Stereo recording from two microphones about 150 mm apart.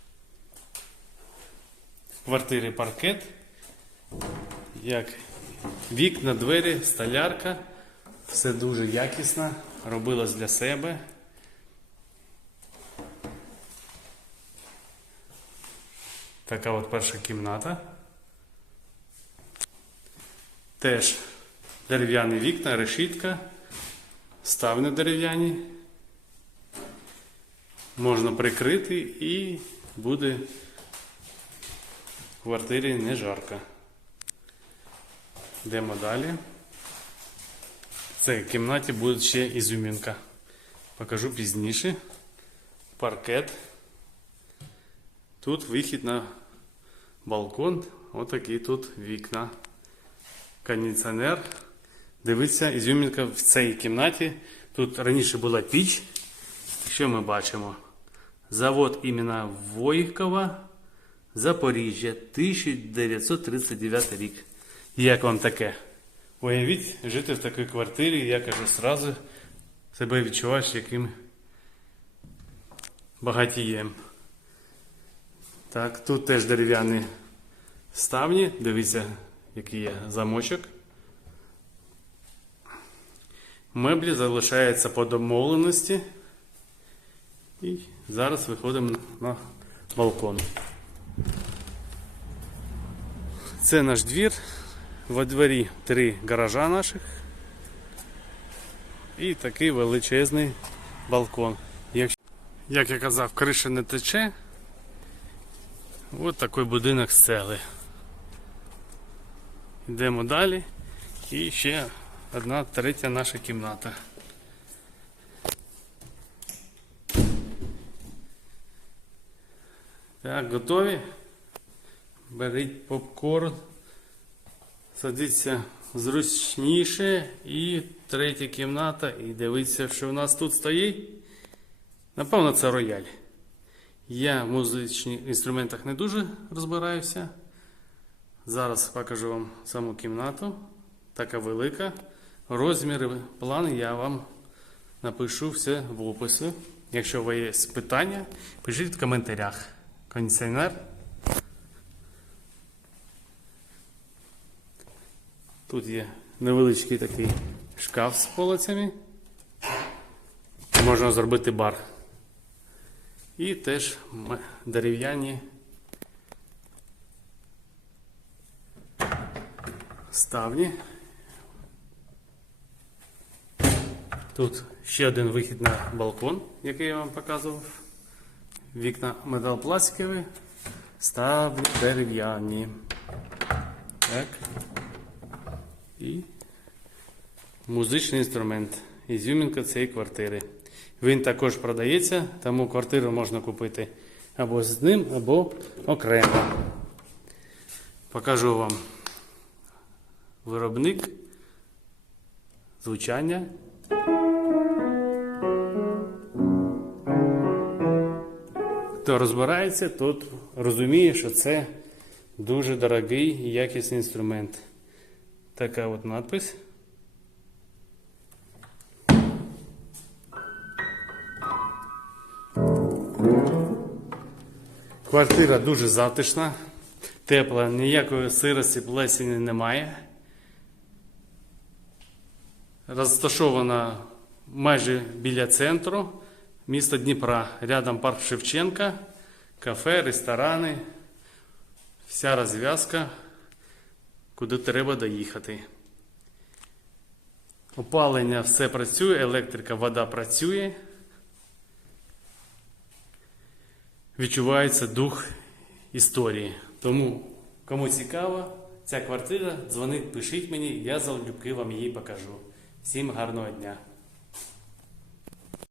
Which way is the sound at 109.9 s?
10° left (ahead or behind).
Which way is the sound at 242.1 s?
Centre (ahead or behind).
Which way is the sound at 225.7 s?
5° right (ahead or behind).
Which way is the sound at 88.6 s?
Centre (ahead or behind).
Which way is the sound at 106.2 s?
Centre (ahead or behind).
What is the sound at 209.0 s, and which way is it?
A man's voice, 5° right (ahead or behind).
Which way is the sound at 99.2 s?
Centre (ahead or behind).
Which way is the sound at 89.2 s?
10° right (ahead or behind).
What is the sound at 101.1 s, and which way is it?
Speech, centre (ahead or behind).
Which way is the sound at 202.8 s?
5° left (ahead or behind).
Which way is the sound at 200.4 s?
Centre (ahead or behind).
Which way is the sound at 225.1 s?
25° right (ahead or behind).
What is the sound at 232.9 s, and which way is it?
A man's voice, centre (ahead or behind).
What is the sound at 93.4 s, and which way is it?
Speech, centre (ahead or behind).